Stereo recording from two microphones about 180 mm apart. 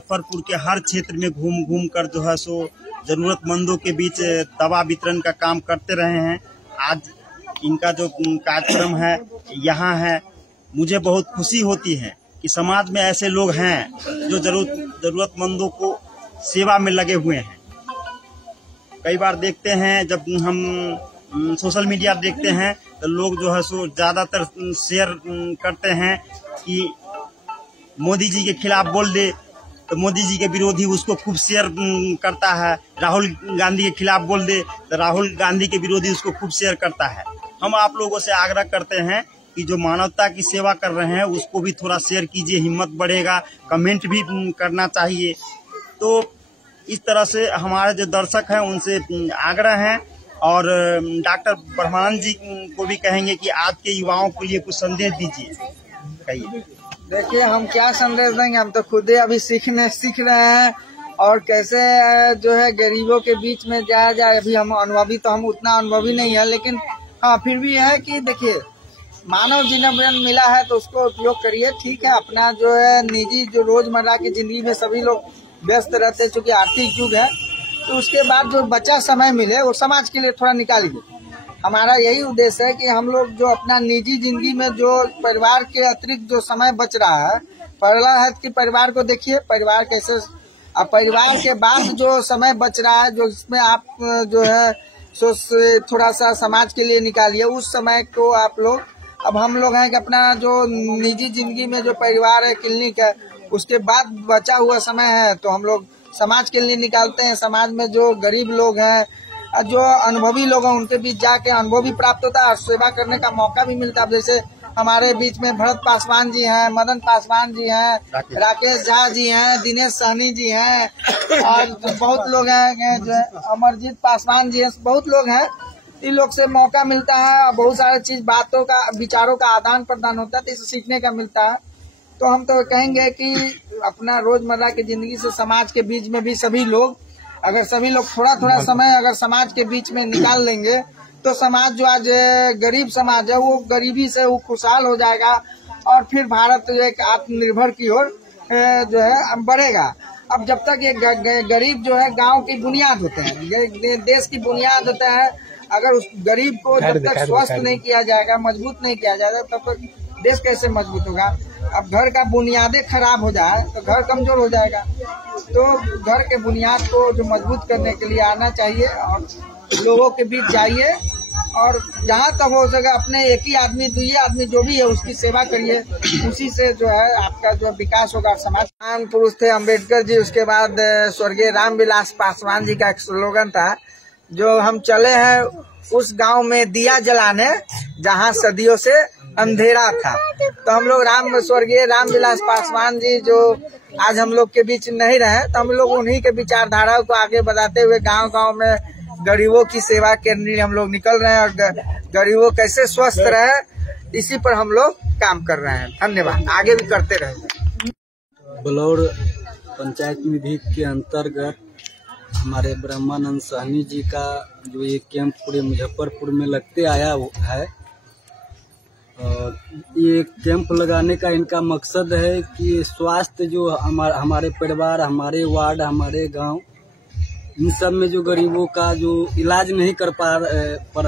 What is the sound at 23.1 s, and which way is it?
A man's voice, 5° right (ahead or behind).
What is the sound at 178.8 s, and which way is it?
Speech, centre (ahead or behind).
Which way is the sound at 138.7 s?
25° left (ahead or behind).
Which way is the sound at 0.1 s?
Centre (ahead or behind).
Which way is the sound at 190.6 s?
Centre (ahead or behind).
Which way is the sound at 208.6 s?
5° left (ahead or behind).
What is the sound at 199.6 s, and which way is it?
Speech, 35° left (ahead or behind).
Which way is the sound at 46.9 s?
5° right (ahead or behind).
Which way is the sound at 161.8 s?
35° left (ahead or behind).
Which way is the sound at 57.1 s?
25° left (ahead or behind).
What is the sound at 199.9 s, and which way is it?
Speech, 10° left (ahead or behind).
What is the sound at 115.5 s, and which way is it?
Speech, 25° left (ahead or behind).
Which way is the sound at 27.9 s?
5° right (ahead or behind).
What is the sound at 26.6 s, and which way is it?
Music, 5° right (ahead or behind).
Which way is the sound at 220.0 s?
10° left (ahead or behind).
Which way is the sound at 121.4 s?
30° left (ahead or behind).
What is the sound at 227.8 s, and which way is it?
Speech, 10° left (ahead or behind).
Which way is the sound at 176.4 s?
35° left (ahead or behind).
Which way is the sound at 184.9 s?
10° left (ahead or behind).